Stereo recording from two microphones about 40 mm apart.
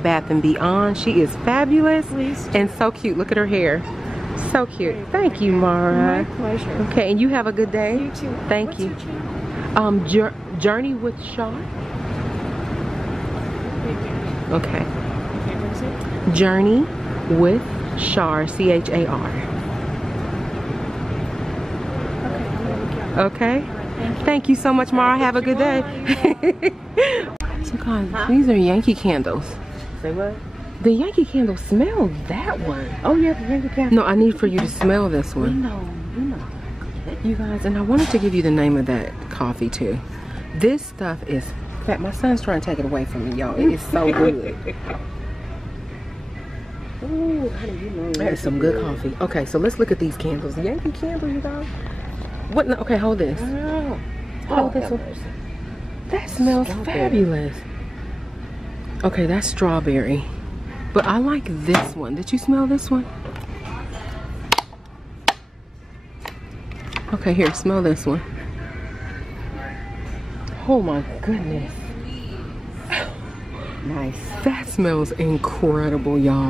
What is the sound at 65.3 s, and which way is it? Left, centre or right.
Tick, centre.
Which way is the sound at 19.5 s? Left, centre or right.
Centre.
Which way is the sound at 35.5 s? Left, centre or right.
Right.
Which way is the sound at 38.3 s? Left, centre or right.
Centre.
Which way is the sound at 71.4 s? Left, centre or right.
Centre.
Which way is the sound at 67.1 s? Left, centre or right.
Centre.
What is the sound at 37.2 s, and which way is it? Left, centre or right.
A woman's voice, centre.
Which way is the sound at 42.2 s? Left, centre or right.
Centre.